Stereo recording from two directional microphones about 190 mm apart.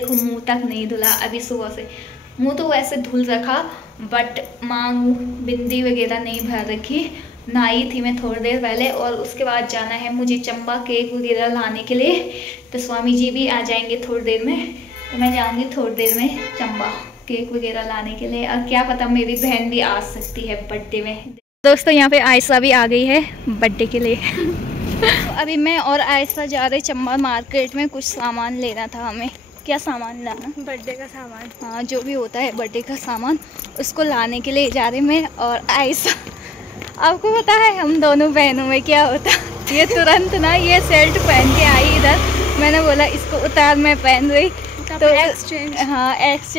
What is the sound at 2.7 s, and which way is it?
A woman's voice, 5° left (ahead or behind).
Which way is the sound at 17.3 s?
5° left (ahead or behind).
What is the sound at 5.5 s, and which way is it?
A woman's voice, 5° left (ahead or behind).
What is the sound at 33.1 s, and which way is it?
Speech, 30° left (ahead or behind).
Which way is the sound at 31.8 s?
Centre (ahead or behind).